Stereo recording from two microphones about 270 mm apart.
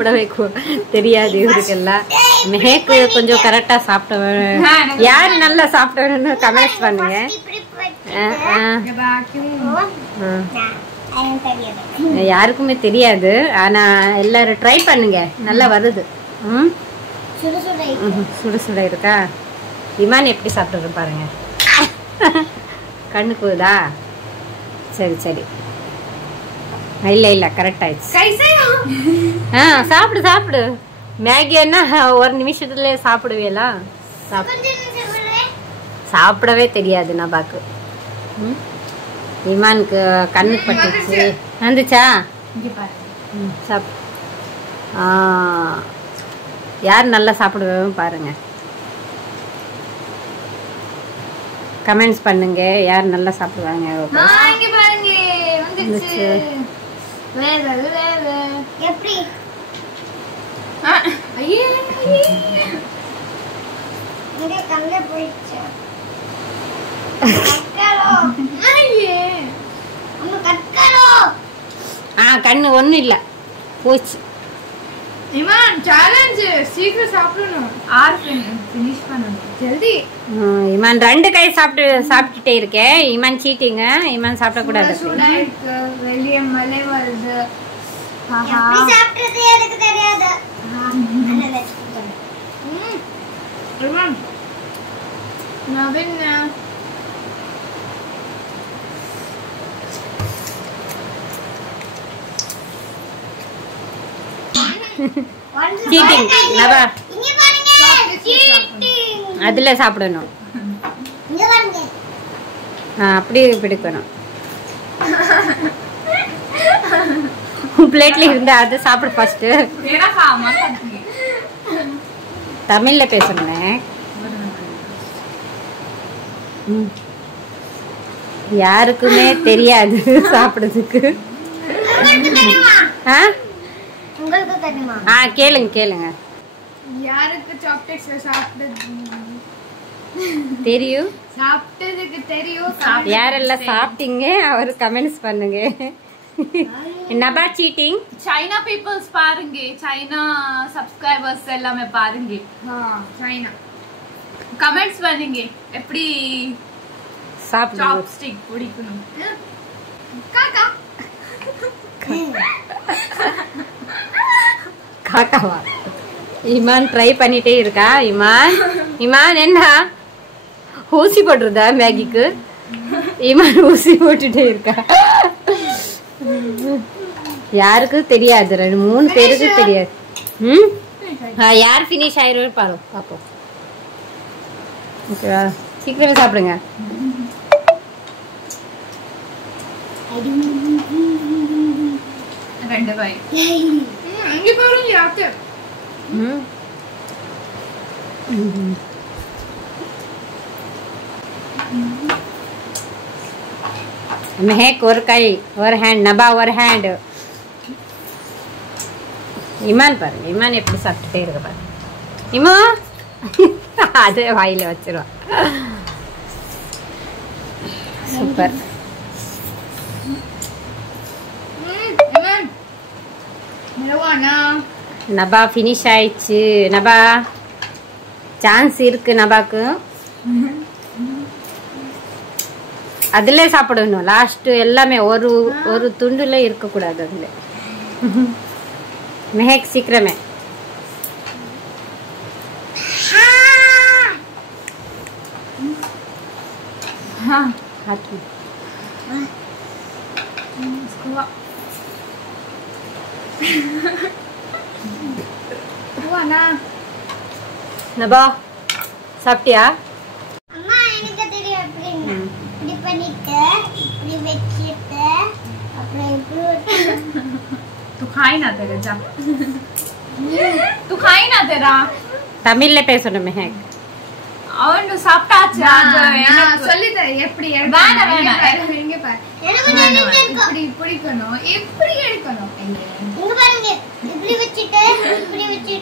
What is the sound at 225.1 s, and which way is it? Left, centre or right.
A woman's voice, centre.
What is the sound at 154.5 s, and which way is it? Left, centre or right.
A woman's voice, centre.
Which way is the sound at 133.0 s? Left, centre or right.
Centre.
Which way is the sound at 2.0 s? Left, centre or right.
Right.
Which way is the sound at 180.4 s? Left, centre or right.
Centre.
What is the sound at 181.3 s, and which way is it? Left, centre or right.
A woman's voice, centre.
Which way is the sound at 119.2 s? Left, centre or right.
Centre.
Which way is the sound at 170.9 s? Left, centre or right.
Centre.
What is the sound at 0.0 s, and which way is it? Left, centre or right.
A woman's voice, centre.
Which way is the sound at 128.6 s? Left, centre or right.
Centre.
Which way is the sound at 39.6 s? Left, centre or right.
Centre.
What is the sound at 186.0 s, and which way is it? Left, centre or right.
A woman's voice, centre.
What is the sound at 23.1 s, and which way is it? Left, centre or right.
A woman's voice, centre.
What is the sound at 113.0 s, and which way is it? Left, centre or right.
A woman's voice, centre.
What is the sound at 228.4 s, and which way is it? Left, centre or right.
A woman's voice, centre.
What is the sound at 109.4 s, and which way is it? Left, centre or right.
A woman's voice, centre.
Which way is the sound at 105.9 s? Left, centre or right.
Centre.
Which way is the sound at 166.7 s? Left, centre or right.
Centre.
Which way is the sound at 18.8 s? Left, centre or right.
Centre.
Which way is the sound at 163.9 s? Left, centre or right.
Centre.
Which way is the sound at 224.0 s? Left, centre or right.
Centre.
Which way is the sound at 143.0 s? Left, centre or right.
Centre.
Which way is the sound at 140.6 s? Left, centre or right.
Centre.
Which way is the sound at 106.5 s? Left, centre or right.
Centre.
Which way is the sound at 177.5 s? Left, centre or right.
Centre.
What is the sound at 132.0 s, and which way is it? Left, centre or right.
Children playing, centre.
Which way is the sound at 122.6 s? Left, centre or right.
Centre.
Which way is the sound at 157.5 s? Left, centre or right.
Centre.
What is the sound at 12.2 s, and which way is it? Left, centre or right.
A woman's voice, centre.